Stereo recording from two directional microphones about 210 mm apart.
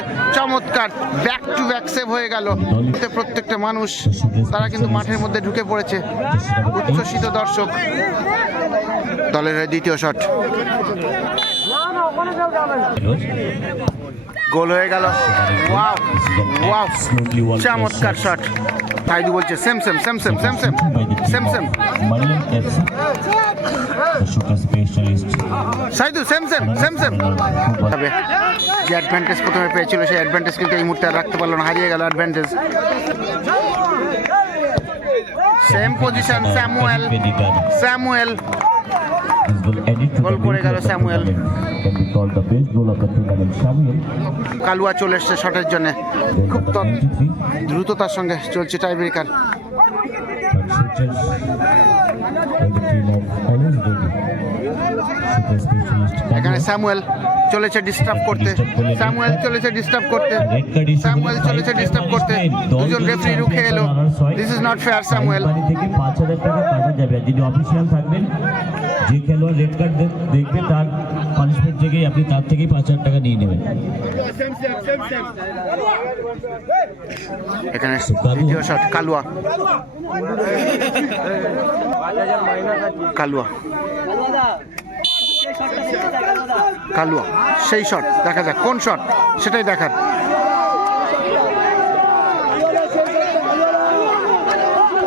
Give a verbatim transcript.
চমৎকার back to back save হয়ে গেল। প্রত্যেকটা মানুষ তারা কিন্তু মাঠের মধ্যে ঢুকে পড়েছে, উচ্ছ্বসিত দর্শক। দলের দ্বিতীয় শট গোল হয়ে গেল। ওয়াও ওয়াও চমৎকার শট। সাইদু বলছে same same same same same same same same Saidu same same same same যে অ্যাডভান্টেজ প্রথমে পেয়েছিল সেই অ্যাডভান্টেজ কিন্তু এই মুহূর্তে রাখতে পারলো না, হারিয়ে গেল advantage. Same position Samuel Samuel গোল করে গেল স্যামুয়েল। কালুয়া চলে এসছে শটের জন্য, খুব দ্রুততার সঙ্গে চলছে টাই ব্রেকার। এখানে স্যামুয়েল চলেছে ডিস্টার্ব করতে, স্যামুয়েল চলেছে ডিস্টার্ব করতে, স্যামুয়েল চলেছে ডিস্টার্ব করতে। দুজন রেফারি রুখে এলো। This is not fair. Samuel থেকে পাঁচ হাজার টাকা কাটা যাবে। যিনি অফিসিয়াল থাকবেন, যে খেলোয়াড় রেড কার্ড দেখবে তার পানিশমেন্ট থেকে আপনি তার থেকেই পাঁচ হাজার টাকা নিয়ে নেবেন। এখানে দ্বিতীয় শট কালুয়া কালুয়া কালুয়া সেই শট দেখা যাক কোন শট সেটাই দেখার।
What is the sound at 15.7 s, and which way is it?
Speech, 10° left (ahead or behind).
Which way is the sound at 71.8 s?
35° left (ahead or behind).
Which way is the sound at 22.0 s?
30° left (ahead or behind).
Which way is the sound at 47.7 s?
Centre (ahead or behind).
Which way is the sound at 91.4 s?
40° right (ahead or behind).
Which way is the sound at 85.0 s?
40° right (ahead or behind).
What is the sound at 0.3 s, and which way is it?
Speech, 5° left (ahead or behind).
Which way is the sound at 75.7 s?
35° right (ahead or behind).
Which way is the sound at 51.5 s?
55° right (ahead or behind).